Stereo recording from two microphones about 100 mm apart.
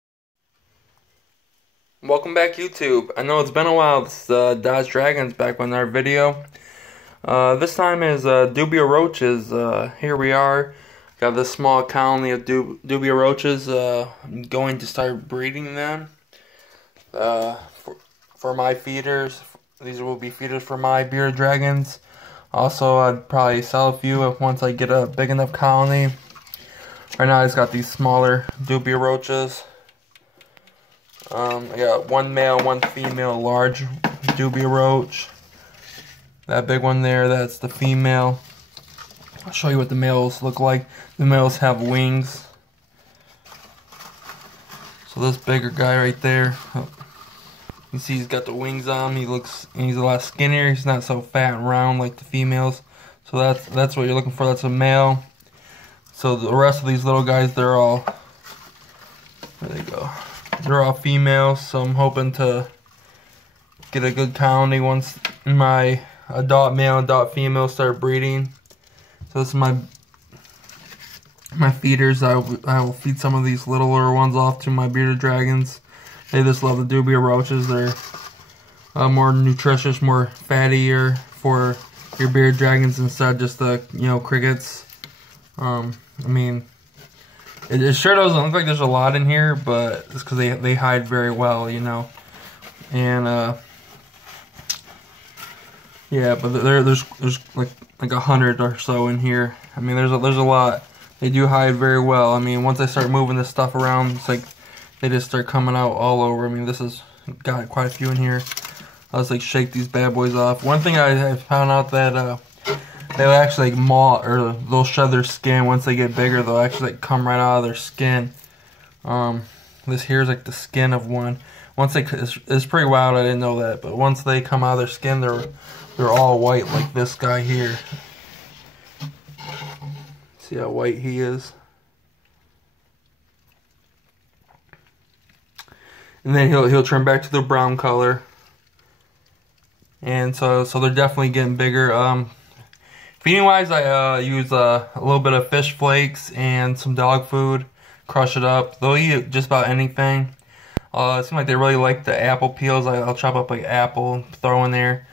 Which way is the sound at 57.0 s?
Centre (ahead or behind).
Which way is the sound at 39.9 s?
25° right (ahead or behind).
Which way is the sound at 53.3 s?
15° right (ahead or behind).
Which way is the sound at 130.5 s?
Centre (ahead or behind).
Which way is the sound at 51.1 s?
15° right (ahead or behind).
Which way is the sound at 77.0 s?
30° right (ahead or behind).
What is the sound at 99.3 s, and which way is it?
Speech, centre (ahead or behind).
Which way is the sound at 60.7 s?
5° right (ahead or behind).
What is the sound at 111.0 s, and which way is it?
Speech, 10° right (ahead or behind).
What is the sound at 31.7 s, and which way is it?
Speech, 20° right (ahead or behind).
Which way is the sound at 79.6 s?
5° right (ahead or behind).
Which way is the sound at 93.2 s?
10° right (ahead or behind).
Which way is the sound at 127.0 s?
5° right (ahead or behind).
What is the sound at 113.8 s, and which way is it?
Speech, 35° right (ahead or behind).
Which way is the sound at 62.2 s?
15° right (ahead or behind).